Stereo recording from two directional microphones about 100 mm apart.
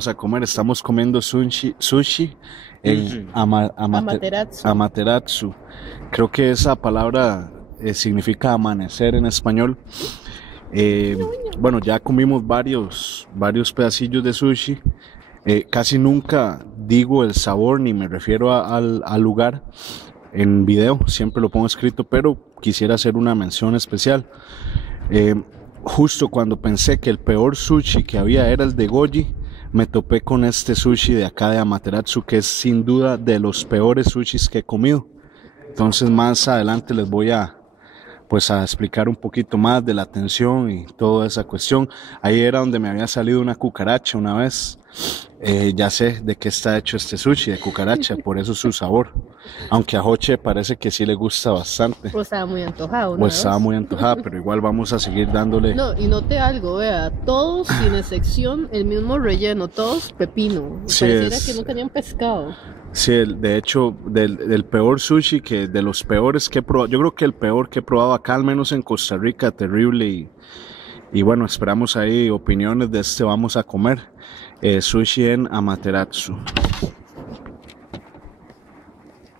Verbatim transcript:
A comer, estamos comiendo sushi, sushi en ama, amate, Amaterasu. Amaterasu. Creo que esa palabra eh, significa amanecer en español. Eh, bueno, ya comimos varios, varios pedacillos de sushi. Eh, casi nunca digo el sabor ni me refiero a, al, al lugar en video, siempre lo pongo escrito, pero quisiera hacer una mención especial. Eh, justo cuando pensé que el peor sushi que había era el de Goji, me topé con este sushi de acá de Amaterasu, que es sin duda de los peores sushis que he comido. Entonces más adelante les voy a pues a explicar un poquito más de la atención y toda esa cuestión. Ahí era donde me había salido una cucaracha una vez. Eh, ya sé de qué está hecho este sushi, de cucaracha, por eso su sabor. Aunque a Joche parece que sí le gusta bastante. Pues estaba muy antojado. Pues estaba muy antojada, pero igual vamos a seguir dándole. No, y note algo, vea, todos sin excepción el mismo relleno, todos pepino. Sí, pareciera es... que no tenían pescado. Sí, de hecho, del, del peor sushi, que de los peores que he probado, yo creo que el peor que he probado acá, al menos en Costa Rica, terrible. Y, y bueno, esperamos ahí opiniones de este Vamos a Comer. Eh, sushi en Amaterasu.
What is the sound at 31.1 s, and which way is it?
Speech, 45° right (ahead or behind).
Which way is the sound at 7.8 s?
60° right (ahead or behind).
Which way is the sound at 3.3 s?
50° right (ahead or behind).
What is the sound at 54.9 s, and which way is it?
Speech, 50° right (ahead or behind).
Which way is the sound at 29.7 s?
40° right (ahead or behind).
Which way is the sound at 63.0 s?
40° right (ahead or behind).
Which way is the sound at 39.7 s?
30° right (ahead or behind).